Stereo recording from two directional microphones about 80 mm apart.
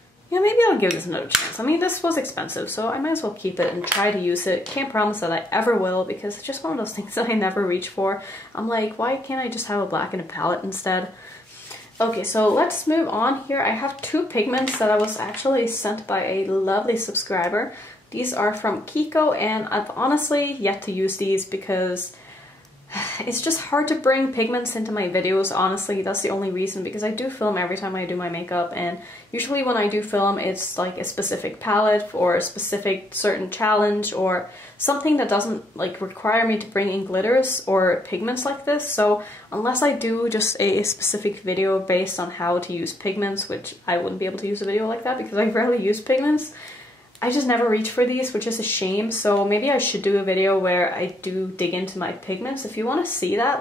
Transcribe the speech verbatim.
Yeah, maybe I'll give this another chance. I mean, this was expensive, so I might as well keep it and try to use it. Can't promise that I ever will, because it's just one of those things that I never reach for. I'm like, why can't I just have a black and a palette instead? Okay, so let's move on here. I have two pigments that I was actually sent by a lovely subscriber. These are from Kiko, and I've honestly yet to use these because it's just hard to bring pigments into my videos. Honestly, that's the only reason, because I do film every time I do my makeup, and usually when I do film it's like a specific palette or a specific certain challenge or something that doesn't like require me to bring in glitters or pigments like this. So unless I do just a specific video based on how to use pigments, which I wouldn't be able to use a video like that because I rarely use pigments, I just never reach for these, which is a shame. So maybe I should do a video where I do dig into my pigments. If you want to see that,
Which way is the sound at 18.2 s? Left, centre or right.
Left.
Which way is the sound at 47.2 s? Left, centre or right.
Left.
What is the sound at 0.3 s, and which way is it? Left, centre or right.
Speech, left.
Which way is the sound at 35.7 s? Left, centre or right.
Left.